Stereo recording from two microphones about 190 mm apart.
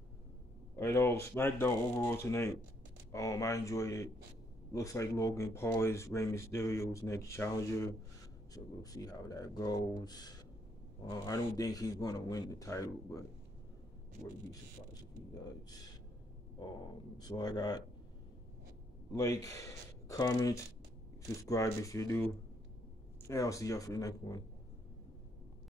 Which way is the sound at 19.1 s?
15° left (ahead or behind).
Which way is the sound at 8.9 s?
20° left (ahead or behind).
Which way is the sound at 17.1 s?
20° left (ahead or behind).